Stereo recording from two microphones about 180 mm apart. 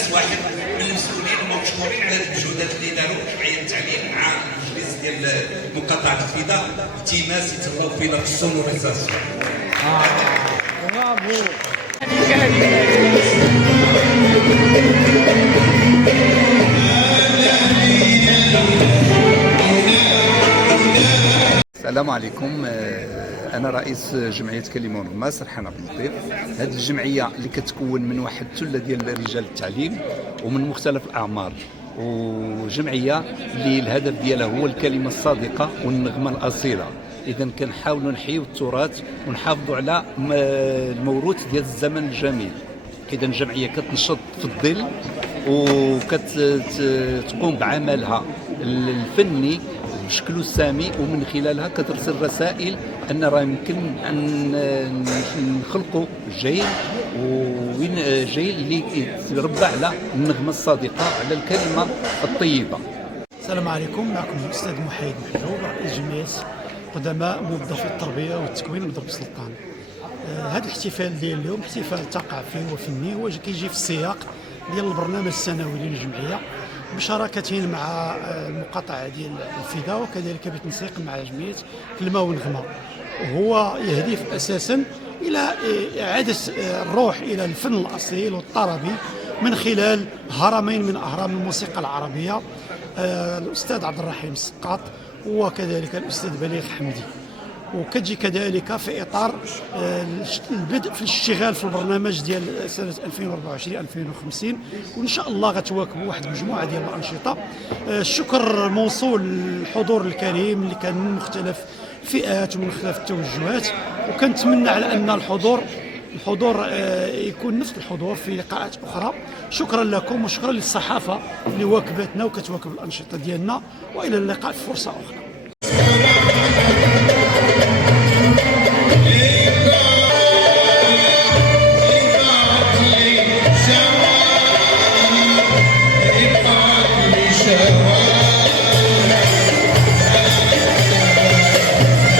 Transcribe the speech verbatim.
واحد من المسؤولين ومشكورين على المجهودات اللي داروا جمعيه التعليم مع المجلس ديال مقاطعه الفضاء التماس يتهلاو فينا في السونوريزاسيون. برافو. السلام عليكم. أنا رئيس جمعية كلمة ونغمة سرحان عبد اللطيف. هذه الجمعية اللي كتكون من واحد ثلة ديال رجال التعليم ومن مختلف الأعمار، وجمعية اللي الهدف ديالها هو الكلمة الصادقة والنغمة الأصيلة. إذا كنحاولوا نحيوا التراث ونحافظوا على الموروث ديال الزمن الجميل. إذا الجمعية كتنشط في الظل وكتقوم بعملها الفني بشكله السامي، ومن خلالها كترسل رسائل أن راه يمكن أن نخلقوا جيل وين جيل اللي يتربى على النغمة الصادقة على الكلمة الطيبة. السلام عليكم، معكم الأستاذ محيد محجوب رئيس جمعية قدماء موظفي التربية والتكوين مضرب سلطان. هذا آه الاحتفال ديال اليوم احتفال ثقافي وفني، هو كيجي في السياق ديال البرنامج السنوي للجمعية بشراكتين مع المقاطعة ديال الفضاء وكذلك بالتنسيق مع جمعية كلمة ونغمة. وهو يهدف أساسا إلى إعادة الروح إلى الفن الأصيل والطربي من خلال هرمين من أهرام الموسيقى العربية، الأستاذ عبد الرحيم السقاط وكذلك الأستاذ بليغ حمدي. وكتجي كذلك في إطار البدء في الاشتغال في البرنامج ديال سنة ألفين وأربعة وعشرين ألفين وخمسين، وإن شاء الله غتواكبوا واحد المجموعة ديال الأنشطة. الشكر موصول للحضور الكريم اللي كان من مختلف الفئات ومن مختلف التوجهات، وكنتمنى على أن الحضور الحضور يكون نفس الحضور في لقاءات أخرى. شكرا لكم وشكرا للصحافة اللي واكبتنا وكتواكب الأنشطة ديالنا، وإلى اللقاء في فرصة أخرى.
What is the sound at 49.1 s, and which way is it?
A man's voice, 5° left (ahead or behind).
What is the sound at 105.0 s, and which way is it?
Speech, centre (ahead or behind).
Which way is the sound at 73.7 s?
Centre (ahead or behind).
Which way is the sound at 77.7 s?
Centre (ahead or behind).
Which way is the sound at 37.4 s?
5° left (ahead or behind).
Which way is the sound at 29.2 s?
Centre (ahead or behind).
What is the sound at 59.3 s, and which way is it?
A man's voice, 10° left (ahead or behind).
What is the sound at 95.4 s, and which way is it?
Speech, centre (ahead or behind).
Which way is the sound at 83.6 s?
Centre (ahead or behind).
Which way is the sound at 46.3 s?
25° left (ahead or behind).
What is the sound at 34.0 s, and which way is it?
Speech, 30° left (ahead or behind).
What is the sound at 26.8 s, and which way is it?
Speech, 20° right (ahead or behind).